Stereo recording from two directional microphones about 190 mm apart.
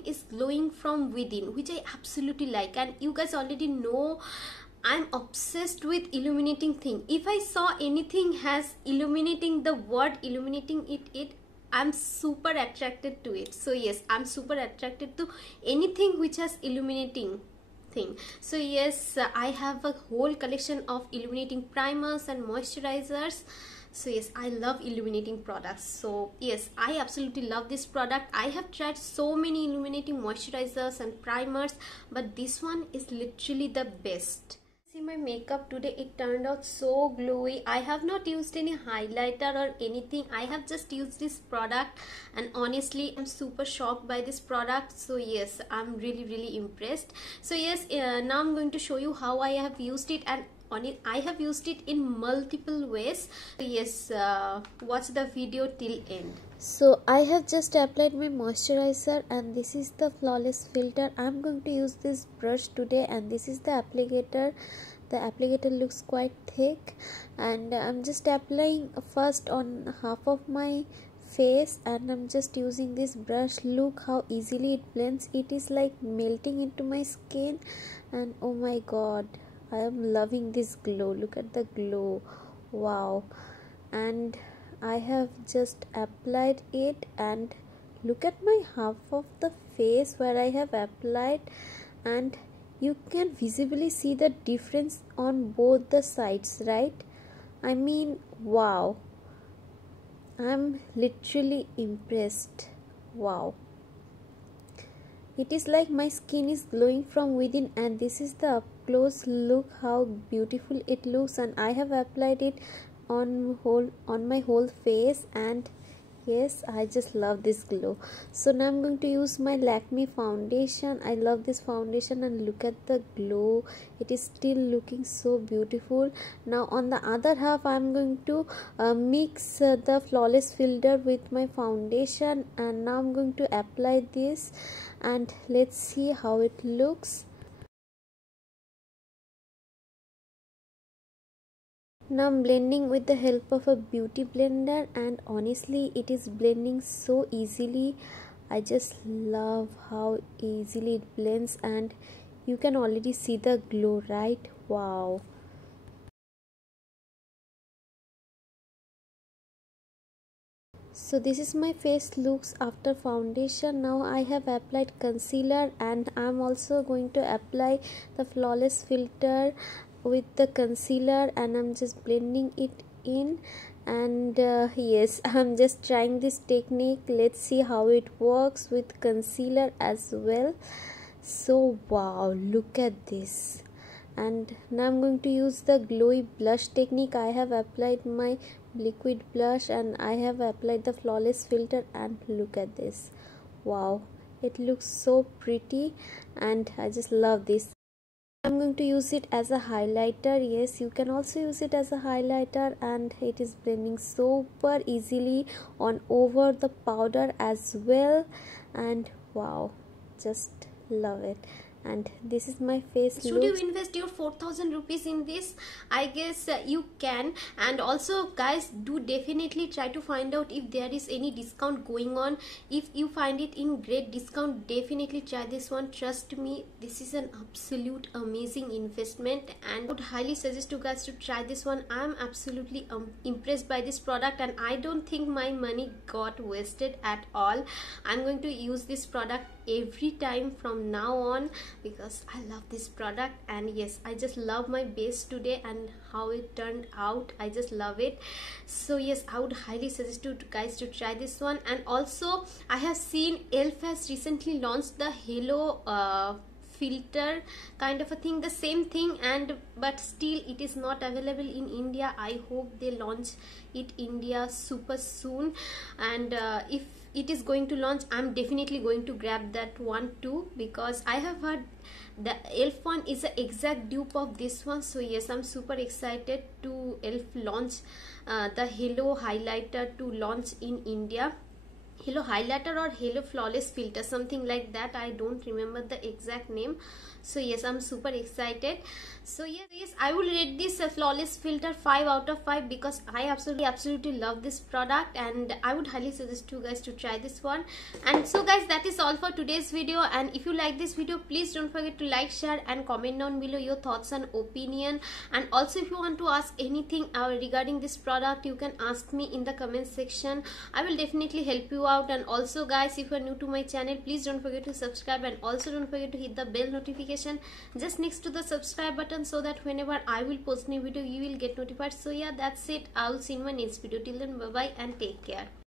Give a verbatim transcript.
is glowing from within, which I absolutely like. And you guys already know I'm obsessed with illuminating thing. If I saw anything has illuminating, the word illuminating it, it I'm super attracted to it. So yes, I'm super attracted to anything which has illuminating thing. So yes, uh, I have a whole collection of illuminating primers and moisturizers. So yes, I love illuminating products. So yes, I absolutely love this product. I have tried so many illuminating moisturizers and primers, but this one is literally the best. See my makeup today, it turned out so glowy. I have not used any highlighter or anything. I have just used this product, and honestly I'm super shocked by this product. So yes, I'm really really impressed. So yes, uh, now I'm going to show you how I have used it, and on it I have used it in multiple ways. So yes, uh, watch the video till end. So I have just applied my moisturizer, and this is the Flawless filter. I'm going to use this brush today, and this is the applicator. The applicator looks quite thick, and I'm just applying first on half of my face, and I'm just using this brush. Look how easily it blends. It is like melting into my skin, and oh my god, I am loving this glow. Look at the glow, wow. And I have just applied it, and look at my half of the face where I have applied, and you can visibly see the difference on both the sides, right? I mean, wow, I'm literally impressed. Wow, it is like my skin is glowing from within, and this is the up close look how beautiful it looks. And I have applied it on whole on my whole face, and yes, I just love this glow. So now I'm going to use my Lakme foundation. I love this foundation, and look at the glow. It is still looking so beautiful. Now on the other half, I'm going to uh, mix uh, the Flawless filter with my foundation, and now I'm going to apply this, and let's see how it looks. Now I'm blending with the help of a beauty blender, and honestly it is blending so easily. I just love how easily it blends, and you can already see the glow, right? Wow. So this is my face looks after foundation. Now I have applied concealer, and I'm also going to apply the Flawless filter with the concealer, and I'm just blending it in. And uh, yes, I'm just trying this technique. Let's see how it works with concealer as well. So wow, look at this. And now I'm going to use the glowy blush technique. I have applied my liquid blush and I have applied the flawless filter, and look at this. Wow, it looks so pretty and I just love this. I'm going to use it as a highlighter. Yes, you can also use it as a highlighter, and it is blending super easily on over the powder as well. And wow, just love it. And this is my face. Should looks. You invest your four thousand rupees in this? I guess uh, you can. And also guys, do definitely try to find out if there is any discount going on. If you find it in great discount, definitely try this one. Trust me, this is an absolute amazing investment, and I would highly suggest you guys to try this one. I am absolutely um, impressed by this product, and I don't think my money got wasted at all. I'm going to use this product every time from now on, because I love this product. And yes, I just love my base today and how it turned out. I just love it. So yes, I would highly suggest you guys to try this one. And also I have seen e l f has recently launched the Halo uh, filter kind of a thing, the same thing, and but still it is not available in India. I hope they launch it India super soon, and uh, if it is going to launch, I'm definitely going to grab that one too, because I have heard the e l f one is an exact dupe of this one. So yes, I'm super excited to e l f launch uh, the Halo highlighter to launch in India. Halo highlighter or Halo flawless filter, something like that. I don't remember the exact name. So yes, I'm super excited. So yes, yes I will rate this uh, flawless filter five out of five, because I absolutely absolutely love this product, and I would highly suggest you guys to try this one. And so guys, that is all for today's video. And if you like this video, please don't forget to like, share and comment down below your thoughts and opinion. And also if you want to ask anything uh, regarding this product, you can ask me in the comment section. I will definitely help you out. And also guys, if you are new to my channel, please don't forget to subscribe, and also don't forget to hit the bell notification just next to the subscribe button, so that whenever I will post new video, you will get notified. So yeah, that's it. I will see you in my next video. Till then, bye bye and take care.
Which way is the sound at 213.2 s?
Centre (ahead or behind).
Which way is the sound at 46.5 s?
Centre (ahead or behind).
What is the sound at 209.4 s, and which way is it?
A woman's voice, 15° left (ahead or behind).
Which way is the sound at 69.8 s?
15° left (ahead or behind).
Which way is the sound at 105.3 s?
15° left (ahead or behind).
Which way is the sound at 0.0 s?
Centre (ahead or behind).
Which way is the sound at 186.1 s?
15° left (ahead or behind).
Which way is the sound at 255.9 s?
Centre (ahead or behind).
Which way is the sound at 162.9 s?
15° left (ahead or behind).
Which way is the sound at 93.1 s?
15° left (ahead or behind).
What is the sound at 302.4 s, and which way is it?
A woman's voice, centre (ahead or behind).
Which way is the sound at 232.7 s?
Centre (ahead or behind).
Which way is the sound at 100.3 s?
15° left (ahead or behind).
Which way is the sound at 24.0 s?
Centre (ahead or behind).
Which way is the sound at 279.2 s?
Centre (ahead or behind).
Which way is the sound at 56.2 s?
15° left (ahead or behind).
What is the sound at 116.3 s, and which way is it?
A woman's voice, 15° left (ahead or behind).